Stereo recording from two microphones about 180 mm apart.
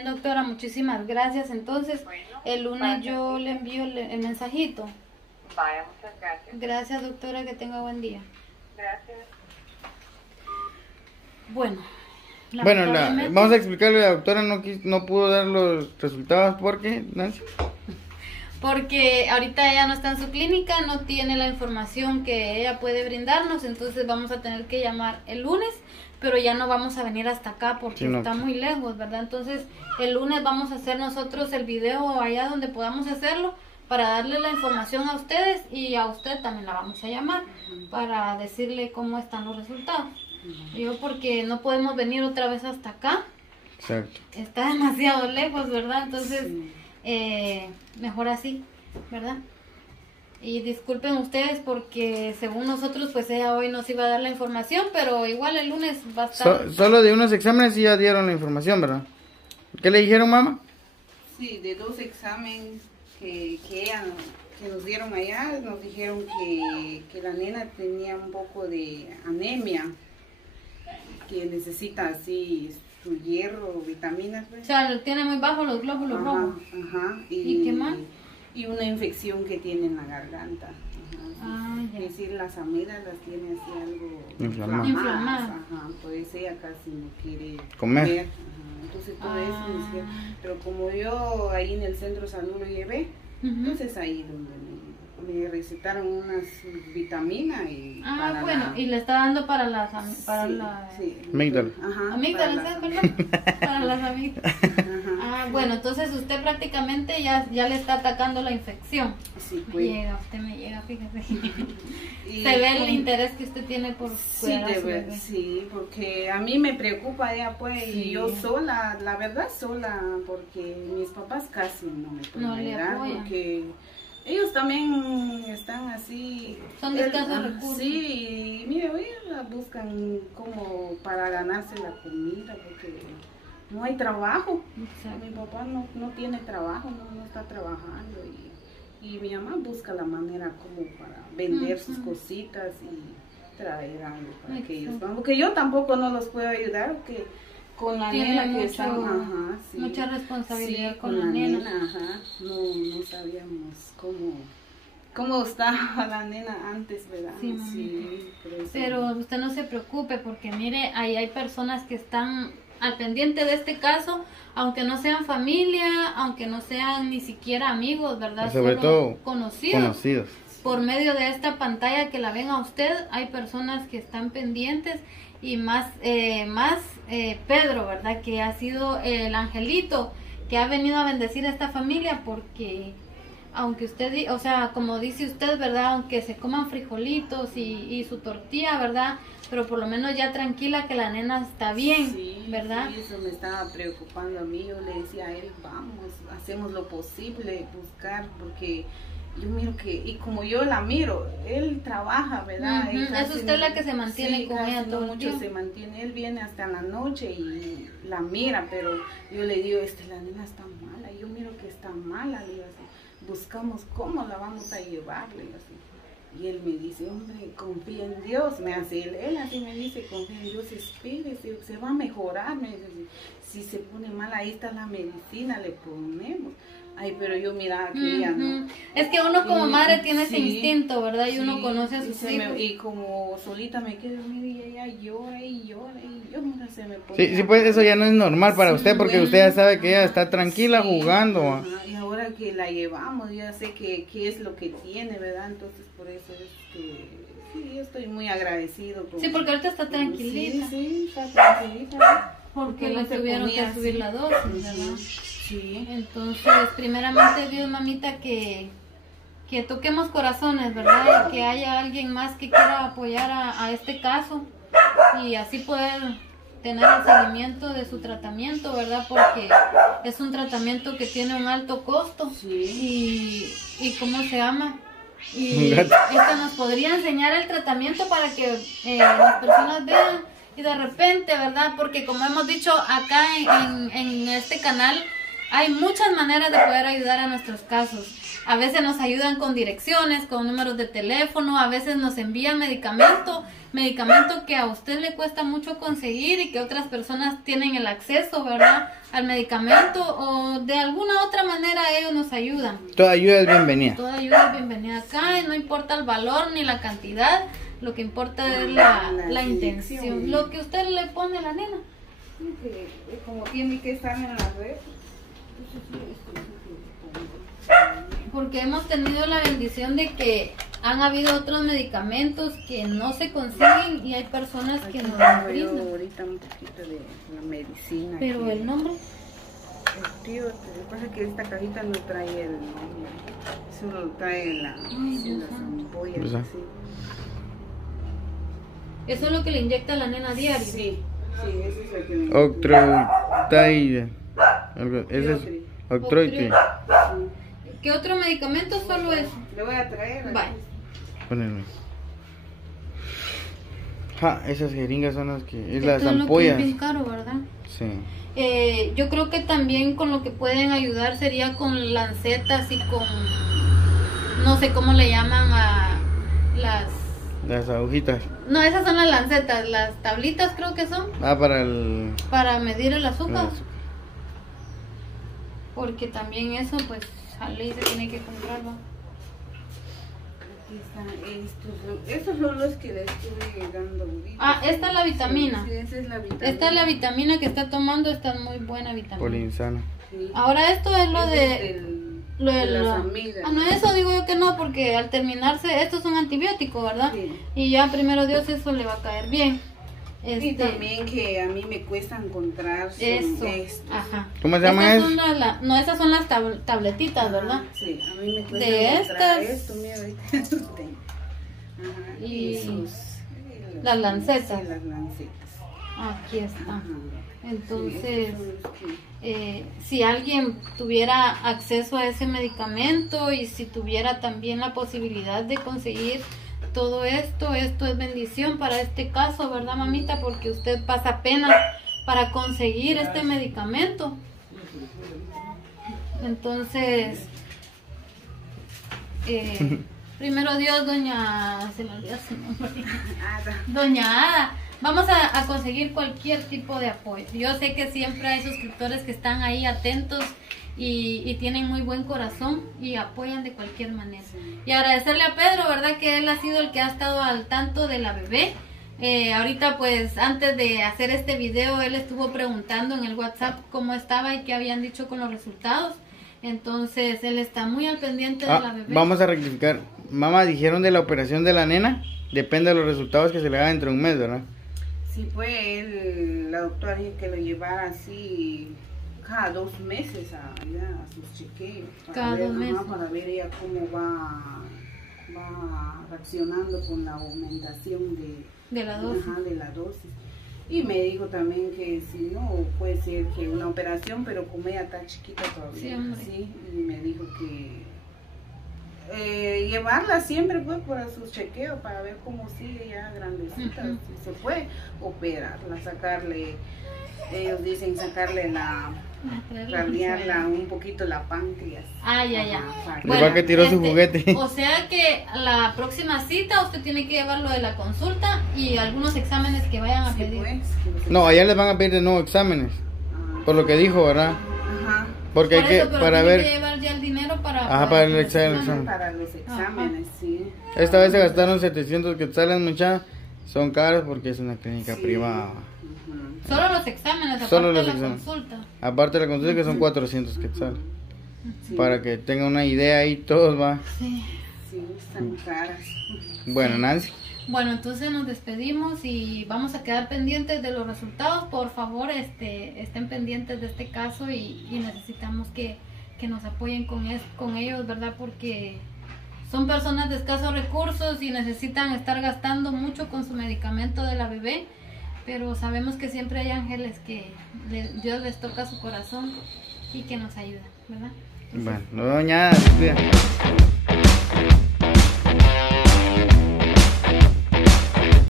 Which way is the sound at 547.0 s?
5° right (ahead or behind).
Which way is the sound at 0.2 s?
Centre (ahead or behind).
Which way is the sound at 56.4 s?
20° left (ahead or behind).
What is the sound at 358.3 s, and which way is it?
A woman's voice, 5° left (ahead or behind).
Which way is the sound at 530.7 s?
25° left (ahead or behind).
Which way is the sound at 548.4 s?
10° right (ahead or behind).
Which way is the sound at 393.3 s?
25° right (ahead or behind).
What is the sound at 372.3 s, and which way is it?
A woman's voice, centre (ahead or behind).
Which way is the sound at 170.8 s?
Centre (ahead or behind).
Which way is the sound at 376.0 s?
10° left (ahead or behind).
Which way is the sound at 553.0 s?
10° right (ahead or behind).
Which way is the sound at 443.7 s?
10° right (ahead or behind).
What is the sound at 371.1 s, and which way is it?
Speech, 20° left (ahead or behind).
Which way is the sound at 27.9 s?
15° left (ahead or behind).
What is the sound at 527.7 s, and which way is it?
A man's voice, 20° left (ahead or behind).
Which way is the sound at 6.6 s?
Centre (ahead or behind).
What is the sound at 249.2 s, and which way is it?
Speech, 10° right (ahead or behind).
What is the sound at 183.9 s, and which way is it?
A woman's voice, 5° right (ahead or behind).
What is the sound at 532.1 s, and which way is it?
Speech, 25° left (ahead or behind).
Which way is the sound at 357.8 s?
15° left (ahead or behind).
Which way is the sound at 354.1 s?
15° left (ahead or behind).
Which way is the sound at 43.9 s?
15° left (ahead or behind).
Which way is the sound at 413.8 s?
25° right (ahead or behind).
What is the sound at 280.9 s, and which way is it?
A woman's voice, 10° right (ahead or behind).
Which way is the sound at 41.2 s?
5° right (ahead or behind).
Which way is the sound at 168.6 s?
15° left (ahead or behind).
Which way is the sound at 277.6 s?
15° right (ahead or behind).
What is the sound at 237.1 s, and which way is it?
A man's voice, 15° left (ahead or behind).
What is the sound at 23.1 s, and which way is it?
A woman's voice, 5° right (ahead or behind).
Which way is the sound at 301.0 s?
Centre (ahead or behind).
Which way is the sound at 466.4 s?
10° right (ahead or behind).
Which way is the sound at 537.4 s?
25° left (ahead or behind).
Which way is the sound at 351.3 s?
10° left (ahead or behind).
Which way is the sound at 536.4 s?
10° right (ahead or behind).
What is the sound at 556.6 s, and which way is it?
A woman's voice, 10° right (ahead or behind).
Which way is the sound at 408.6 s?
20° right (ahead or behind).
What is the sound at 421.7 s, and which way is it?
A woman's voice, centre (ahead or behind).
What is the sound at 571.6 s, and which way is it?
Speech, 15° left (ahead or behind).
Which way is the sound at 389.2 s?
10° left (ahead or behind).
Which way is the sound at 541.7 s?
20° left (ahead or behind).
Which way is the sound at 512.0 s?
10° right (ahead or behind).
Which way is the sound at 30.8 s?
5° right (ahead or behind).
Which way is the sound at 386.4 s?
25° right (ahead or behind).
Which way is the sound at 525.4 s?
15° left (ahead or behind).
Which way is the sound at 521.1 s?
20° left (ahead or behind).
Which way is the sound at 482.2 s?
5° right (ahead or behind).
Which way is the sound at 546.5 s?
15° left (ahead or behind).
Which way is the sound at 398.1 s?
Centre (ahead or behind).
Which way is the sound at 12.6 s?
15° left (ahead or behind).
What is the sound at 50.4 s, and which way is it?
Speech, 10° right (ahead or behind).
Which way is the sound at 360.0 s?
5° left (ahead or behind).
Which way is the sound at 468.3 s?
15° left (ahead or behind).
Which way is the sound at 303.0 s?
15° left (ahead or behind).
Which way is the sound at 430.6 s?
Centre (ahead or behind).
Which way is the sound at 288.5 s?
5° right (ahead or behind).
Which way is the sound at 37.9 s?
5° right (ahead or behind).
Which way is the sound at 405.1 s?
30° right (ahead or behind).